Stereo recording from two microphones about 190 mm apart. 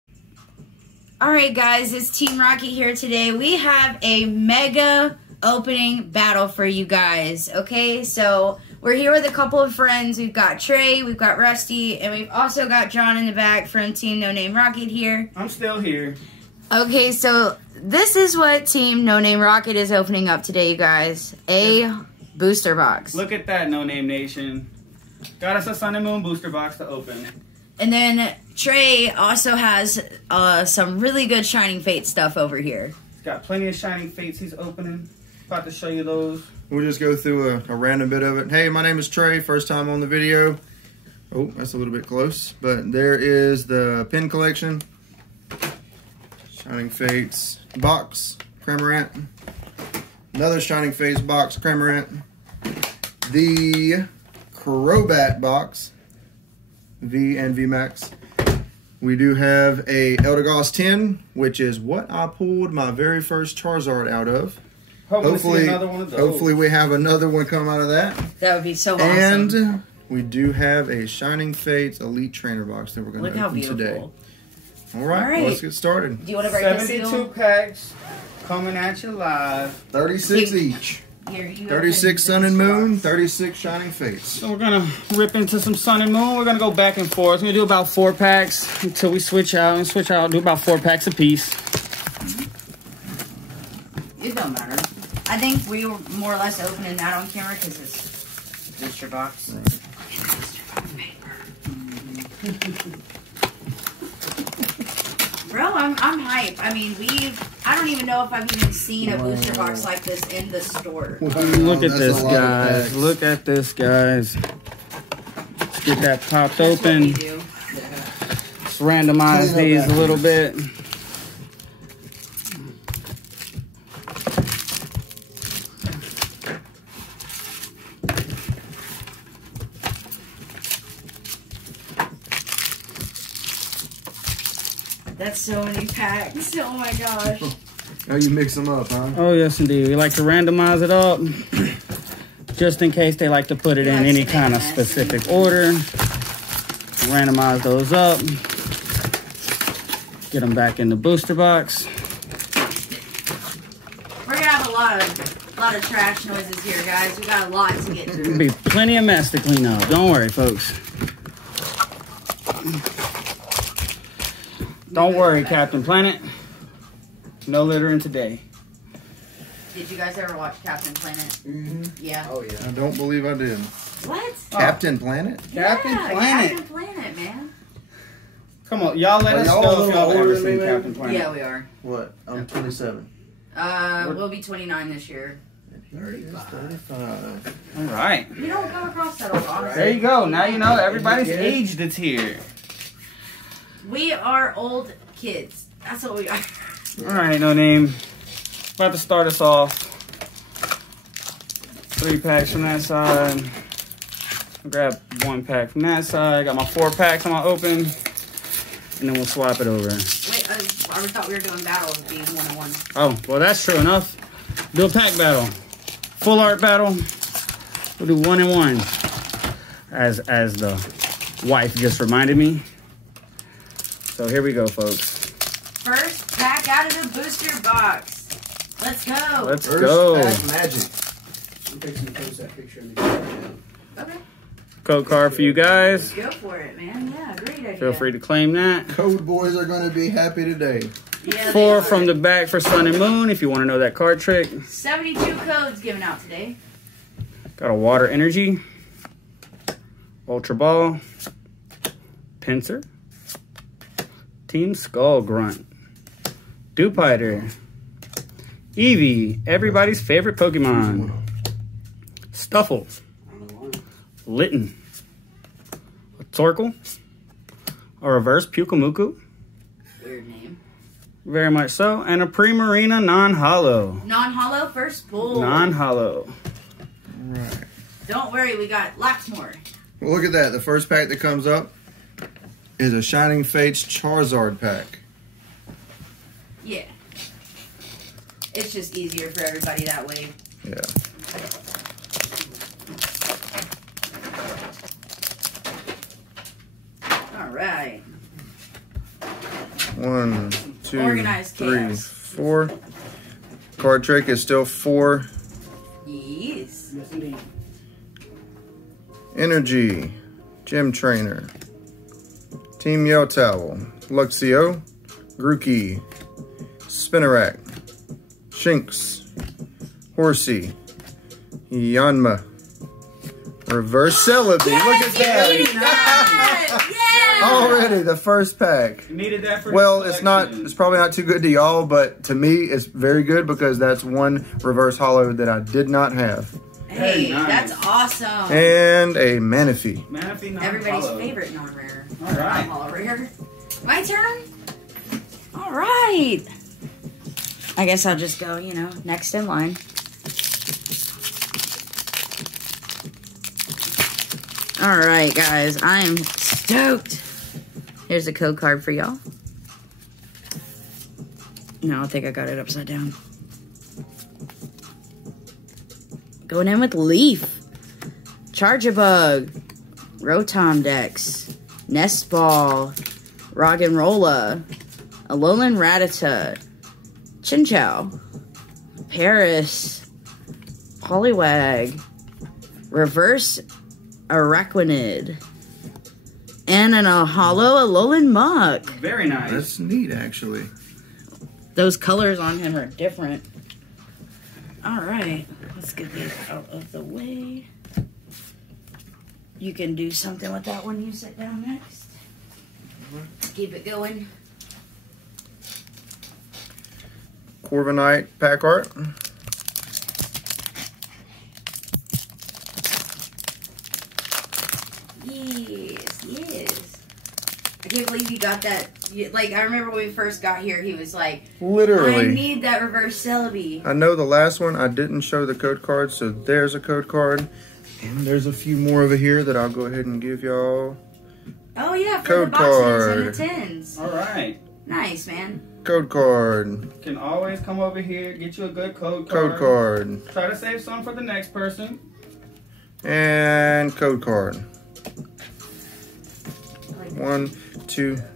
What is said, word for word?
Alright guys, it's Team Rocket here today. We have a mega opening battle for you guys, okay? So, we're here with a couple of friends. We've got Trey, we've got Rusty, and we've also got John in the back from Team No Name Rocket here. I'm still here. Okay, so this is what Team No Name Rocket is opening up today, you guys. A yeah. booster box. Look at that, No Name Nation. Got us a Sun and Moon booster box to open. And then Trey also has uh, some really good Shining Fate stuff over here. He's got plenty of Shining Fates he's opening. About to show you those. We'll just go through a, a random bit of it. Hey, my name is Trey. First time on the video. Oh, that's a little bit close. But there is the pin collection. Shining Fates box. Cramorant. Another Shining Fates box. Cramorant. The Crobat box. V and V max. We do have a Eldegoss tin, which is what I pulled my very first Charizard out of. Hopefully, hopefully, another one of those. hopefully we have another one come out of that. That would be so awesome. And we do have a Shining Fates Elite Trainer box that we're going to open today. All right, All right, let's get started. Do you want to break the seal? seventy-two packs coming at you live. thirty-six each. Here, thirty-six Sun and Moon, thirty-six Shining Fates. So we're going to rip into some Sun and Moon. We're going to go back and forth. We're going to do about four packs until we switch out. And switch out, do about four packs apiece. It don't matter. I think we were more or less opening that on camera because it's a booster box. Right. Look at booster box paper. Bro, I'm, I'm hype. I mean, we've... I don't even know if I've even seen a booster box like this in the store. Look at this, guys. Look at this, guys. Let's get that popped That's open. Yeah. Let's randomize these a little bit. That's so many packs. Oh my gosh. Oh, you mix them up, huh? Oh, yes, indeed. We like to randomize it up just in case they like to put it in any kind of specific order. Randomize those up. Get them back in the booster box. We're going to have a lot of, a lot of trash noises here, guys. We got a lot to get through. There'll be plenty of mess to clean up. Don't worry, folks. Don't worry, Captain Planet. No littering today. Did you guys ever watch Captain Planet? Mm-hmm. Yeah. Oh, yeah. I don't believe I did. What? Captain oh. Planet? Captain yeah, Planet. Captain Planet, man. Come on, y'all let are us know if y'all ever seen Captain Planet. Yeah, we are. What? I'm twenty-seven. Uh, We're... we'll be twenty-nine this year. thirty-five. thirty-five. All right. You don't come across that a lot. There you go. Now you know everybody's age that's here. We are old kids. That's what we are. Alright, No Name. About to start us off. Three packs from that side. Grab one pack from that side. Got my four packs I'm going to open. And then we'll swap it over. Wait, uh, I thought we were doing battles being one on one. Oh, well, that's true enough. Do a pack battle. Full art battle. We'll do one and one. As, as the wife just reminded me. So here we go, folks. First pack out of the booster box. Let's go. Let's First go. Pack magic. I'm fixing to post that picture in the camera. Okay. Code card for you guys. Go for it, man. Yeah, great idea. Feel free to claim that. Code boys are going to be happy today. Yeah, Four from the back for Sun and Moon, if you want to know that card trick. seventy-two codes given out today. Got a Water Energy, Ultra Ball, Pinsir, Team Skull Grunt, Dewpider, Eevee, everybody's favorite Pokemon, Stuffle, Litten, a Torkoal, a Reverse Pyukumuku. Weird name. Very much so. And a Primarina non-holo. Non-holo first pull. Non-holo. Right. Don't worry, we got lots more. Well, look at that. The first pack that comes up is a Shining Fates Charizard pack. Yeah. It's just easier for everybody that way. Yeah. All right. One, two, Organized three, chaos. four. Card trick is still four. Yes. Yes, indeed. Energy, Gym Trainer, Team Yell Towel, Luxio, Grookey, Spinarak, Shinx, Horsey, Yanma, Reverse Celebi. Yes, look at that. Yeah. Already the first pack. You needed that for well, it's not. It's probably not too good to y'all, but to me, it's very good because that's one reverse holo that I did not have. Hey, nice. That's awesome. And a Manaphy. Manaphy non-holo. Everybody's favorite non-rare. All right. Non-holo rare. My turn? All right. I guess I'll just go, you know, next in line. All right, guys. I am stoked. Here's a code card for y'all. No, I think I got it upside down. Going in with Leaf, Charjabug, Rotom Dex, Nestball, Roggenrola, Alolan Rattata, Chinchou, Paris, Poliwag, Reverse Araquanid, and an a holo Alolan Muck. Very nice. That's neat, actually. Those colors on him are different. All right, let's get these out of the way. You can do something with that when you sit down next. Keep it going. Corviknight pack art. Yes, yes. I can't believe you got that. Like, I remember when we first got here, he was like, literally, I need that Reverse Celebi. I know the last one, I didn't show the code card, so there's a code card. And there's a few more over here that I'll go ahead and give y'all. Oh, yeah, for code the boxes card. And the tins. All right. Nice, man. Code card. Can always come over here, get you a good code card. Code card. Try to save some for the next person. And code card. One, two,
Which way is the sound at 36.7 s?
50° right (ahead or behind).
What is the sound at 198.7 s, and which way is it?
Speech, 30° left (ahead or behind).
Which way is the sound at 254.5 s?
15° left (ahead or behind).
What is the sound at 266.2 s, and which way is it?
Speech, 15° left (ahead or behind).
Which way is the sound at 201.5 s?
20° left (ahead or behind).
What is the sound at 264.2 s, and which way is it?
Speech, 15° left (ahead or behind).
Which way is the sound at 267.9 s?
15° left (ahead or behind).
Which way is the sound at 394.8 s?
35° left (ahead or behind).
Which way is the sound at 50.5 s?
50° right (ahead or behind).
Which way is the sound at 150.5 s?
30° left (ahead or behind).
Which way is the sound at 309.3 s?
15° left (ahead or behind).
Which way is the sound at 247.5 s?
15° left (ahead or behind).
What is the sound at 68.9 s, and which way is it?
Speech, 55° right (ahead or behind).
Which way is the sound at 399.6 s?
35° left (ahead or behind).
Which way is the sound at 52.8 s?
25° left (ahead or behind).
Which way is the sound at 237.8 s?
15° left (ahead or behind).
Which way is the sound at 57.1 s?
50° right (ahead or behind).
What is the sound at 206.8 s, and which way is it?
Speech, centre (ahead or behind).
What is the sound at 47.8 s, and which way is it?
Speech, 45° right (ahead or behind).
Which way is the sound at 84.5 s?
40° left (ahead or behind).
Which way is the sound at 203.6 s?
30° left (ahead or behind).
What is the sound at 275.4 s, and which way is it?
Speech, 15° left (ahead or behind).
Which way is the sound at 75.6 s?
45° right (ahead or behind).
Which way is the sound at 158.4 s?
25° left (ahead or behind).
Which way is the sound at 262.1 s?
15° left (ahead or behind).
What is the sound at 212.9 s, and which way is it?
Speech, 20° left (ahead or behind).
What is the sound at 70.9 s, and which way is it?
Speech, 45° right (ahead or behind).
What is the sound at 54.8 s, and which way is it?
Speech, 50° right (ahead or behind).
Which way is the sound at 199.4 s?
15° left (ahead or behind).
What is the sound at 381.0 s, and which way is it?
Speech, 20° left (ahead or behind).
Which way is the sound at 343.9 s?
40° right (ahead or behind).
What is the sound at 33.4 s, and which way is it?
Speech, 15° left (ahead or behind).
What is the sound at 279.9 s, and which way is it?
Speech, 60° right (ahead or behind).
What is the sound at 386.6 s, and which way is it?
Speech, 20° left (ahead or behind).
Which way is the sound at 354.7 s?
20° left (ahead or behind).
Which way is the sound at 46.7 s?
50° right (ahead or behind).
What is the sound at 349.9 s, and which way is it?
Crumpling, centre (ahead or behind).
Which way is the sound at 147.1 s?
25° left (ahead or behind).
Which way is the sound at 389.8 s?
55° right (ahead or behind).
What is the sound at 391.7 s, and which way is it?
Speech, 40° left (ahead or behind).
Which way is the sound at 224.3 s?
10° left (ahead or behind).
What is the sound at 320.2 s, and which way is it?
Speech, 10° left (ahead or behind).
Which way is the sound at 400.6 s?
5° right (ahead or behind).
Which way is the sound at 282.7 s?
45° right (ahead or behind).